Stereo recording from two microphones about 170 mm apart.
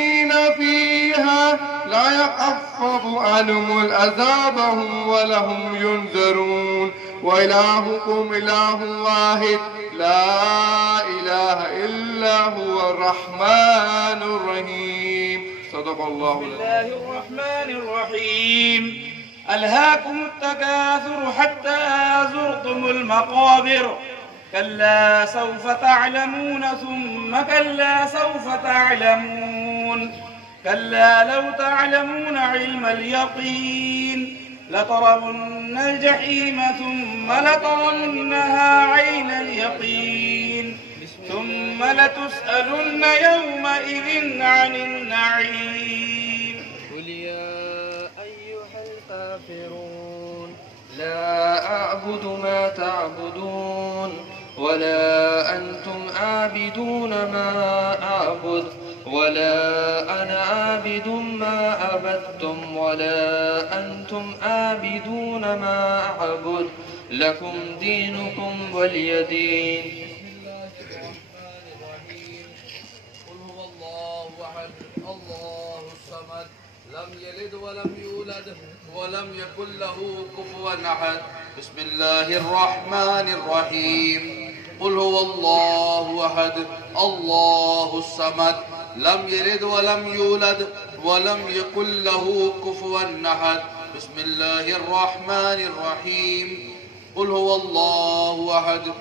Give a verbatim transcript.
فيها لا يخفف عنهم العذاب ولهم ينذرون وإلهكم إله واحد لا إله إلا هو الرحمن الرحيم صدق الله. بسم الله الرحمن الرحيم. ألهاكم التكاثر حتى زرتم المقابر كلا سوف تعلمون ثم كلا سوف تعلمون كلا لو تعلمون علم اليقين لترون الجحيم ثم لترونها عين اليقين ثم لتسألن يومئذ عن النعيم. قل يا أيها الكافرون لا أعبد ما تعبدون ولا أنتم عابدون ما أعبد ولا أنا عابد ما عبدتم ولا أنتم عابدون ما أعبد لكم دينكم ولي دين. بسم الله الرحمن الرحيم. قل هو الله أحد الله الصمد لم يلد ولم يولد ولم يكن له كفوا أحد. بسم الله الرحمن الرحيم. قل هو الله أحد الله الصمد لم يلد ولم يولد ولم يكن له كفوا أحد. بسم الله الرحمن الرحيم. قل هو الله أحد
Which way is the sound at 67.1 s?
35° left (ahead or behind).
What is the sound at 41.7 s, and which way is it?
A man's voice, 5° right (ahead or behind).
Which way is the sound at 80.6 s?
15° right (ahead or behind).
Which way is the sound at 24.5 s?
5° right (ahead or behind).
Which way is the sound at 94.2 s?
20° right (ahead or behind).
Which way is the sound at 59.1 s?
35° left (ahead or behind).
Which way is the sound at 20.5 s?
5° right (ahead or behind).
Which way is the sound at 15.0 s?
5° right (ahead or behind).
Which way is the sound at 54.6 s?
25° left (ahead or behind).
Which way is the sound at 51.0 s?
20° left (ahead or behind).